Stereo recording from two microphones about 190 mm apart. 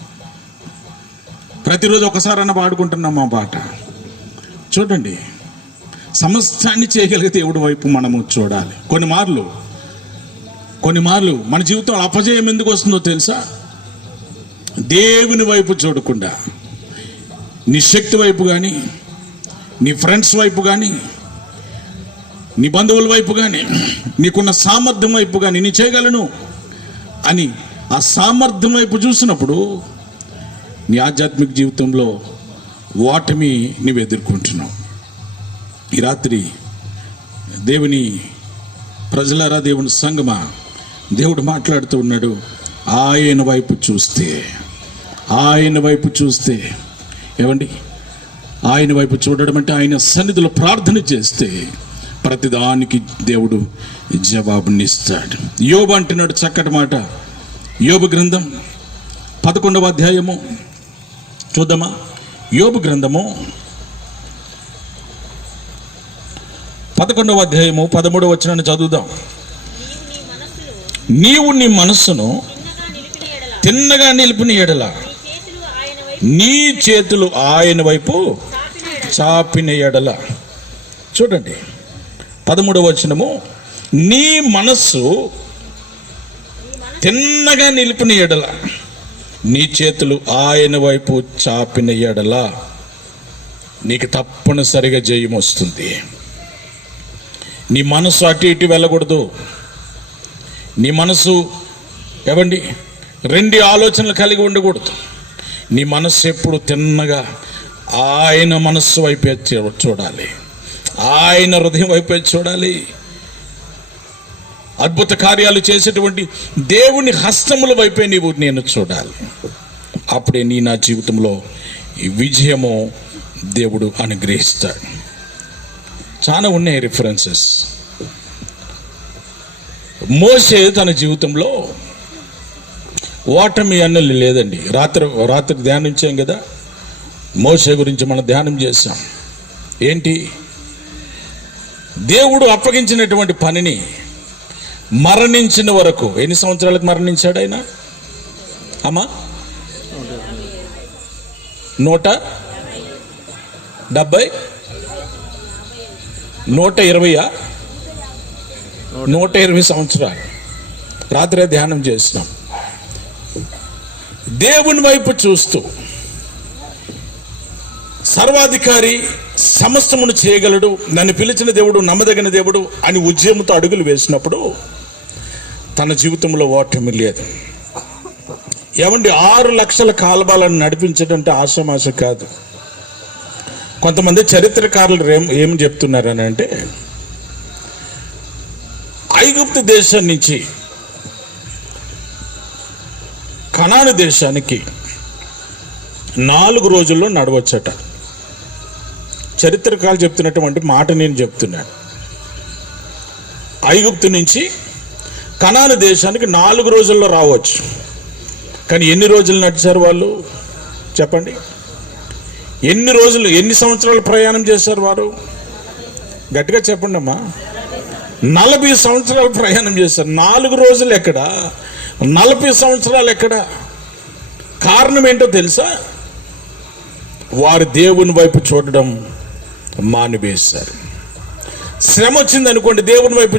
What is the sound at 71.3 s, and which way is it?
A man's voice, 35° right (ahead or behind).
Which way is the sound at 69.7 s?
35° right (ahead or behind).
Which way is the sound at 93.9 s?
40° right (ahead or behind).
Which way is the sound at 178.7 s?
45° right (ahead or behind).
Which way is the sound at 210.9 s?
45° right (ahead or behind).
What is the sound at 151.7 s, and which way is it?
Speech, 60° right (ahead or behind).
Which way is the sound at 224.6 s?
45° right (ahead or behind).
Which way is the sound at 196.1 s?
45° right (ahead or behind).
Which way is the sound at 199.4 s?
45° right (ahead or behind).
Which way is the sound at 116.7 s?
40° right (ahead or behind).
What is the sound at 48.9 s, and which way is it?
A man's voice, 35° right (ahead or behind).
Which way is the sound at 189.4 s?
45° right (ahead or behind).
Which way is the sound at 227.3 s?
45° right (ahead or behind).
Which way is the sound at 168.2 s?
45° right (ahead or behind).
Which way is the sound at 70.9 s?
35° right (ahead or behind).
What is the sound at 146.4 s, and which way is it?
Speech, 65° right (ahead or behind).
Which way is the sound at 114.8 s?
40° right (ahead or behind).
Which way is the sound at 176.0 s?
45° right (ahead or behind).